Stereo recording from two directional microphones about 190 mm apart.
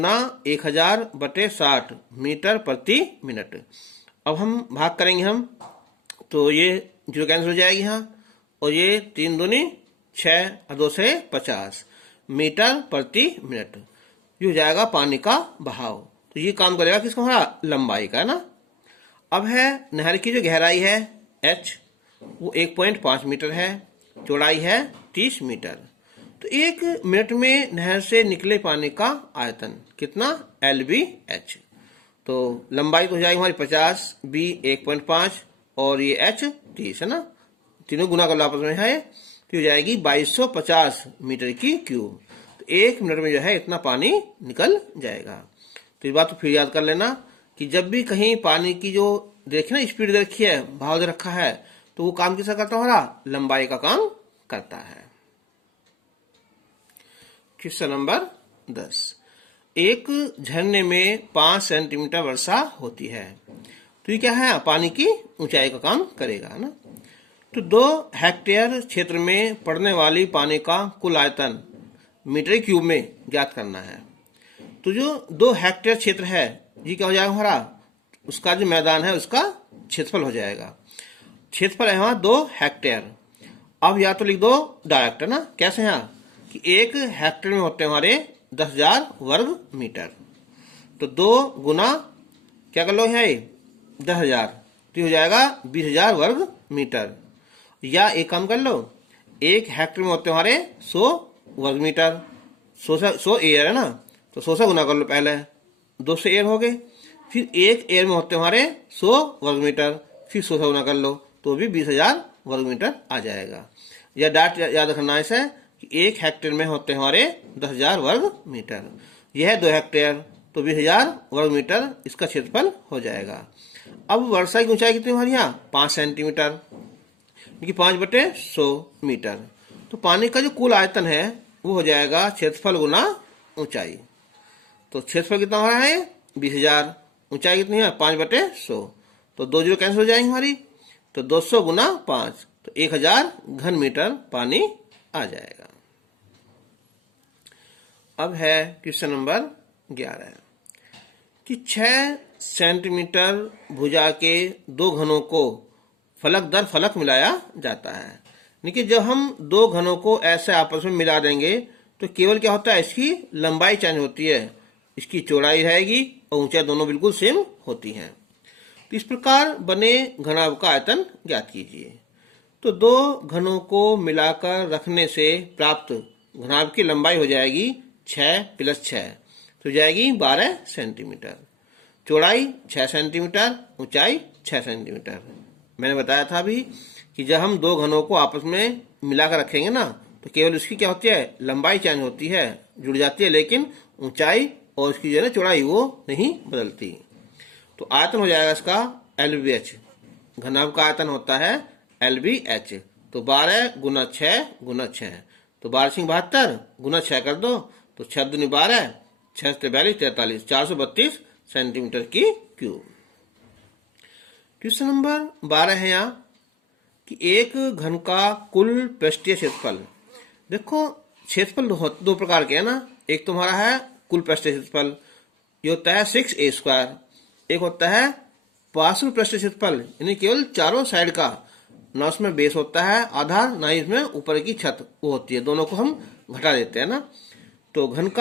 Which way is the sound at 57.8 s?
10° left (ahead or behind).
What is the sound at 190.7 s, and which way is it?
Speech, 10° left (ahead or behind).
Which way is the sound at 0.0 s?
10° left (ahead or behind).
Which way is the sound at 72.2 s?
5° left (ahead or behind).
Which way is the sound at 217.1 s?
10° left (ahead or behind).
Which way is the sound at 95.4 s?
10° left (ahead or behind).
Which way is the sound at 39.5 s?
10° left (ahead or behind).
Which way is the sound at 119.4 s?
10° left (ahead or behind).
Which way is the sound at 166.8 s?
15° left (ahead or behind).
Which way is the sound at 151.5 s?
10° left (ahead or behind).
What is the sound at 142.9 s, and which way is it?
Speech, 10° left (ahead or behind).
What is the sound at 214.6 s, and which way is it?
Speech, 10° left (ahead or behind).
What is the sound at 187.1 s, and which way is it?
Speech, 15° left (ahead or behind).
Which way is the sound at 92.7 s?
10° left (ahead or behind).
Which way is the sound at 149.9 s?
10° left (ahead or behind).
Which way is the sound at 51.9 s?
15° left (ahead or behind).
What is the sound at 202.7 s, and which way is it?
Speech, 10° left (ahead or behind).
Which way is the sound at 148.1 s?
10° left (ahead or behind).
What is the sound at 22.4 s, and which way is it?
Speech, 15° left (ahead or behind).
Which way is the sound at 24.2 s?
15° left (ahead or behind).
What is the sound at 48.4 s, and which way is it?
Speech, 10° left (ahead or behind).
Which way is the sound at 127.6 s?
10° left (ahead or behind).